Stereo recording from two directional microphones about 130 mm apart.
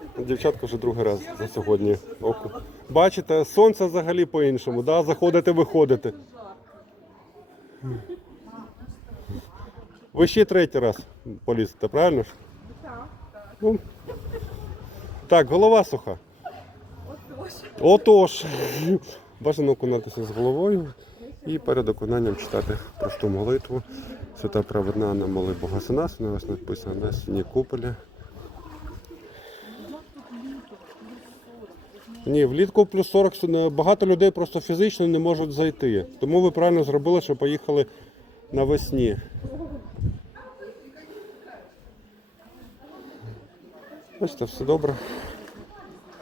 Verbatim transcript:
Дівчатка вже другий раз за сьогодні оку. Бачите, сонце взагалі по-іншому, да? Заходите, виходите. Ви ще третій раз полізете, правильно ж? Так, так. Ну, так, голова суха. Отож. Отож. Бажано окунатися з головою і перед окунанням читати просту молитву. Свята праведна нам моли Бога за нас, вона вас написана на стіні куполі. Ні, влітку плюс сорок, багато людей просто фізично не можуть зайти. Тому ви правильно зробили, що поїхали навесні. Бачите, все добре.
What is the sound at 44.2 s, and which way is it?
Speech, 50° left (ahead or behind).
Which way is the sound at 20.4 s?
35° left (ahead or behind).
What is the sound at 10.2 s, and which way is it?
A man's voice, 55° left (ahead or behind).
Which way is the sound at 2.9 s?
65° left (ahead or behind).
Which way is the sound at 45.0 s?
50° left (ahead or behind).